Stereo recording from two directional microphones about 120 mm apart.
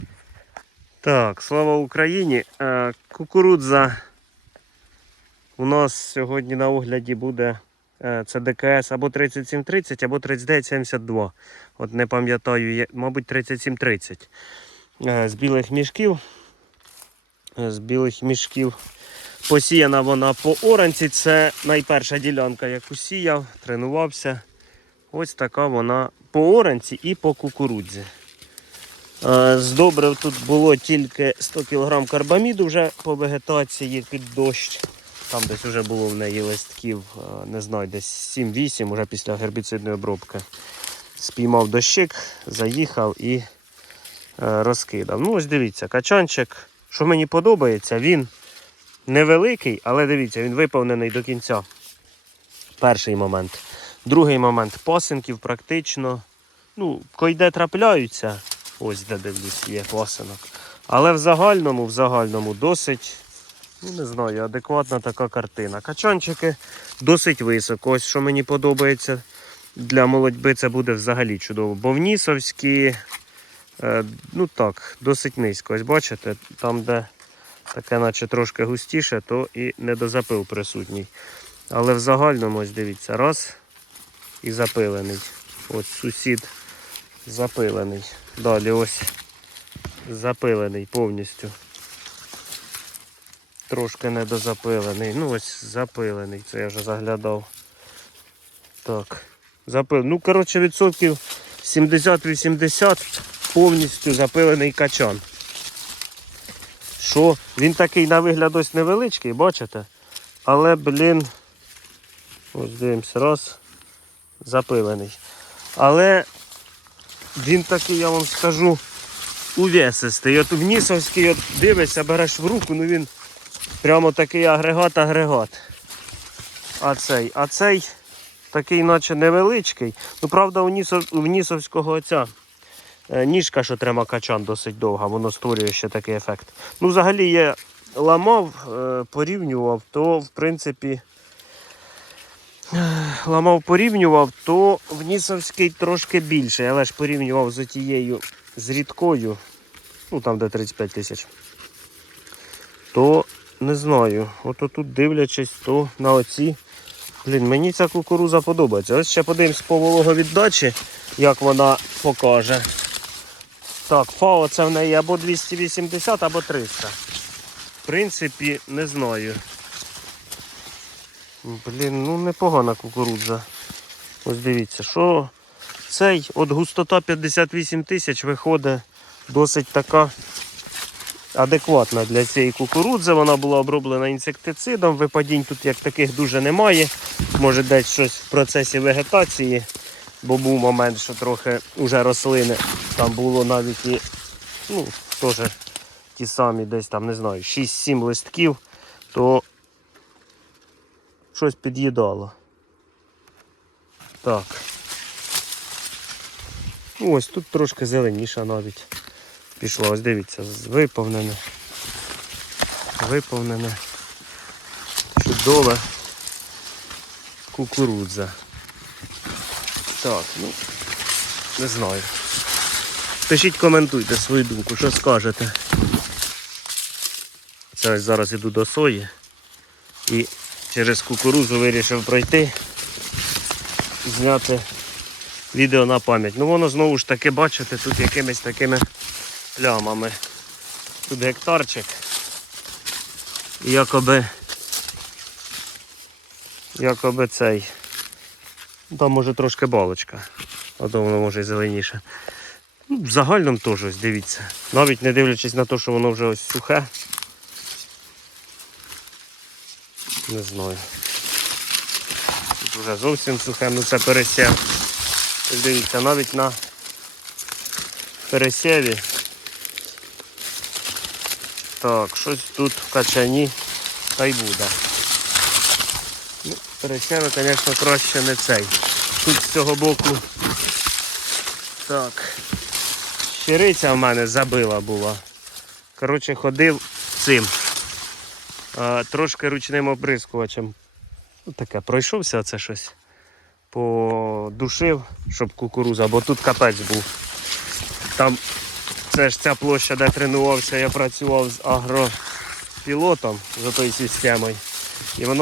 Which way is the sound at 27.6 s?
25° right (ahead or behind).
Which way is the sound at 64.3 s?
25° right (ahead or behind).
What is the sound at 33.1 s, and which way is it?
Speech, 40° right (ahead or behind).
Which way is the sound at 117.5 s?
25° right (ahead or behind).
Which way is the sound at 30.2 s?
35° right (ahead or behind).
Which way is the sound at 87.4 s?
35° right (ahead or behind).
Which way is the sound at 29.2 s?
35° right (ahead or behind).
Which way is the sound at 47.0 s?
25° right (ahead or behind).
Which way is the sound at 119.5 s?
10° right (ahead or behind).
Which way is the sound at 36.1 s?
45° right (ahead or behind).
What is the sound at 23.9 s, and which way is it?
Speech, 5° right (ahead or behind).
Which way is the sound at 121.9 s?
15° right (ahead or behind).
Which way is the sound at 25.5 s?
35° right (ahead or behind).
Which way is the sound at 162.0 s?
50° right (ahead or behind).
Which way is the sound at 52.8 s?
40° right (ahead or behind).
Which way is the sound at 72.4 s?
30° right (ahead or behind).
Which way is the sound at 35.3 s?
20° right (ahead or behind).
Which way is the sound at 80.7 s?
25° right (ahead or behind).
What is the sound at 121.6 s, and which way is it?
Speech, 40° right (ahead or behind).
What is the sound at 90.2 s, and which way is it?
Speech, 5° right (ahead or behind).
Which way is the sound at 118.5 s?
35° right (ahead or behind).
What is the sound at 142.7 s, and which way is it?
Speech, centre (ahead or behind).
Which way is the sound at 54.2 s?
20° right (ahead or behind).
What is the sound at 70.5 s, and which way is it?
Speech, 25° right (ahead or behind).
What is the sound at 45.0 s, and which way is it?
Speech, 10° right (ahead or behind).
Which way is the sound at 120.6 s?
20° right (ahead or behind).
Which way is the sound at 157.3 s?
30° right (ahead or behind).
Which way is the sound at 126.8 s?
30° right (ahead or behind).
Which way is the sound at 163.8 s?
45° right (ahead or behind).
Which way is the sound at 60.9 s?
15° right (ahead or behind).